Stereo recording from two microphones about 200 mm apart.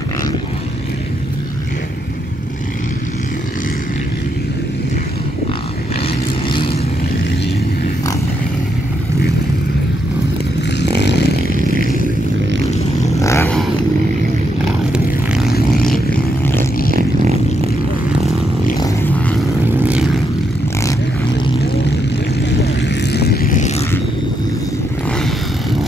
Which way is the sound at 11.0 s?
60° left (ahead or behind).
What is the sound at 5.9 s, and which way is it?
Vehicle, 25° left (ahead or behind).